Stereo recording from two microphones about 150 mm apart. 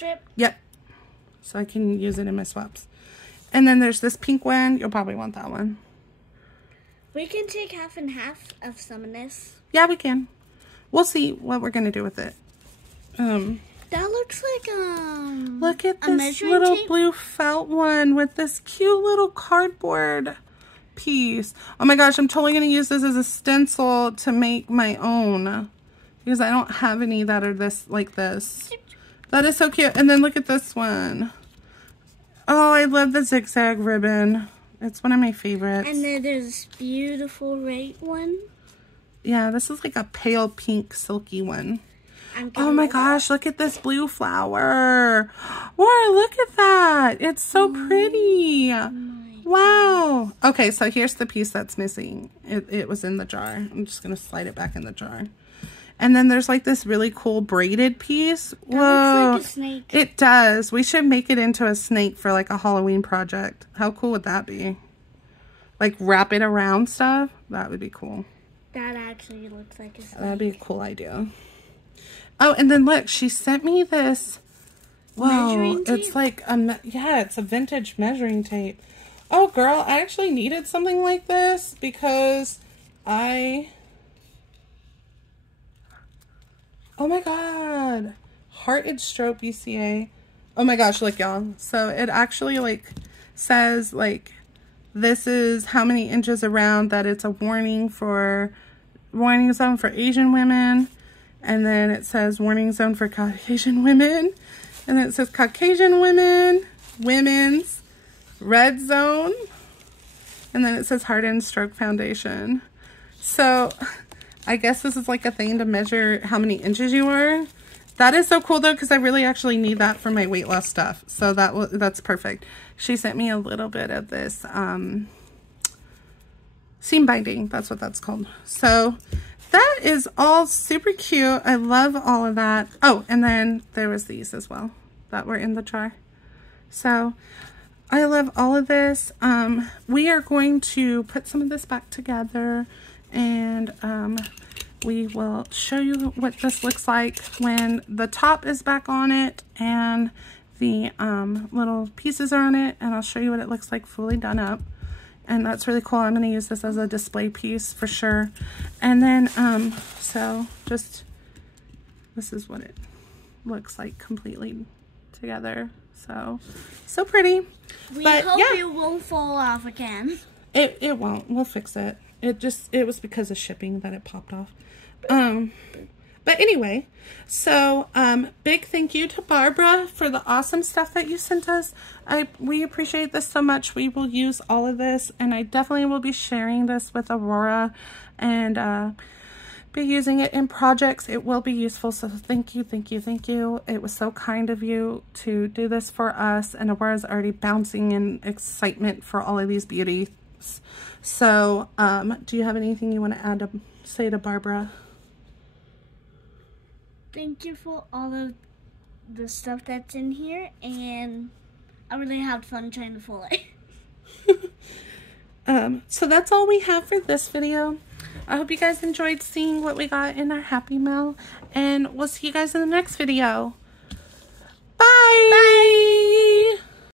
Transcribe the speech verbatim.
strip? Yep. So I can use it in my swaps. And then there's this pink one. You'll probably want that one. We can take half and half of some of this. Yeah, we can. We'll see what we're going to do with it. Um, that looks like um. Look at this little tape. Blue felt one with this cute little cardboard piece. Oh my gosh, I'm totally going to use this as a stencil to make my own. Because I don't have any that are this like this. That is so cute. And then look at this one. Oh, I love the zigzag ribbon. It's one of my favorites. And then there's this beautiful red one. Yeah, this is like a pale pink silky one. Oh my gosh, look at this blue flower. Wow, look at that. It's so pretty. Oh wow. Okay, so here's the piece that's missing. It, it was in the jar. I'm just going to slide it back in the jar. And then there's like this really cool braided piece. Whoa. That looks like a snake. It does. We should make it into a snake for like a Halloween project. How cool would that be? Like wrap it around stuff? That would be cool. That actually looks like a snake. That'd be a cool idea. Oh, and then look, she sent me this. Whoa, it's like, a, yeah, it's a vintage measuring tape. Oh, girl, I actually needed something like this because I... Oh my god, Hearted Stroke B C A. Oh my gosh, look y'all. So it actually like says like this is how many inches around, that it's a warning for warning zone for Asian women, and then it says warning zone for Caucasian women, and then it says Caucasian women, women's red zone, and then it says Hearted Stroke Foundation. So I guess this is like a thing to measure how many inches you are. That is so cool though, because I really actually need that for my weight loss stuff. So that that's perfect. She sent me a little bit of this um, seam binding. That's what that's called. So that is all super cute. I love all of that. Oh, and then there was these as well that were in the jar. So I love all of this. Um, we are going to put some of this back together. And um, we will show you what this looks like when the top is back on it and the um, little pieces are on it. And I'll show you what it looks like fully done up. And that's really cool. I'm going to use this as a display piece for sure. And then, um, so just, this is what it looks like completely together. So, so pretty. We but, hope yeah. it won't fall off again. It, it won't. We'll fix it. It just, it was because of shipping that it popped off. Um, but anyway, so, um, big thank you to Barbara for the awesome stuff that you sent us. I, we appreciate this so much. We will use all of this, and I definitely will be sharing this with Aurora and, uh, be using it in projects. It will be useful. So thank you, thank you, thank you. It was so kind of you to do this for us, and Aurora's already bouncing in excitement for all of these beauties. So, um, do you have anything you want to add to say to Barbara? Thank you for all of the stuff that's in here, and I really had fun trying to fold it. um, so that's all we have for this video. I hope you guys enjoyed seeing what we got in our Happy Mail, and we'll see you guys in the next video. Bye! Bye!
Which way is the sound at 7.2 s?
85° right.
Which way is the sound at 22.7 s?
25° left (ahead or behind).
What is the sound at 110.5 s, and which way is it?
Speech, 25° left (ahead or behind).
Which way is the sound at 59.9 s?
25° left (ahead or behind).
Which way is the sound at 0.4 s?
20° left (ahead or behind).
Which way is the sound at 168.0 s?
45° left (ahead or behind).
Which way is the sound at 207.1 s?
90° right.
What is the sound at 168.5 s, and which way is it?
A child's voice, 90° right.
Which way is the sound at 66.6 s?
25° left (ahead or behind).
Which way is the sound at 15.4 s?
25° left (ahead or behind).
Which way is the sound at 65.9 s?
5° left (ahead or behind).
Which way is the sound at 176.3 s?
70° left (ahead or behind).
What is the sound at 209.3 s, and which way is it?
Speech, 90° right.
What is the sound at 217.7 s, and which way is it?
Speech, 10° left (ahead or behind).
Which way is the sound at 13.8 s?
65° right (ahead or behind).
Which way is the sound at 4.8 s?
Centre (ahead or behind).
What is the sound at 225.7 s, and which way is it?
Humming, 35° left (ahead or behind).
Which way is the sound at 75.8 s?
30° left (ahead or behind).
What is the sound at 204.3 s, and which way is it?
Speech, 30° left (ahead or behind).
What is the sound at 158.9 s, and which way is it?
Speech, 15° left (ahead or behind).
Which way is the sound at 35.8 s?
70° right (ahead or behind).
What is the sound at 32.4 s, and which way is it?
Speech, 20° left (ahead or behind).